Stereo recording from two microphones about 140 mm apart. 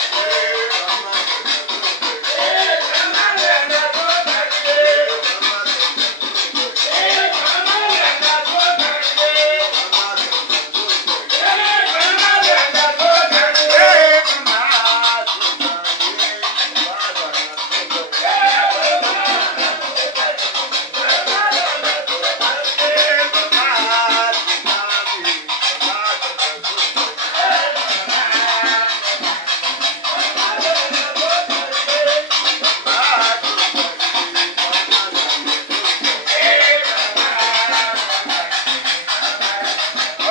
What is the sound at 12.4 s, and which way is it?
Music, centre (ahead or behind).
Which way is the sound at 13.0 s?
15° right (ahead or behind).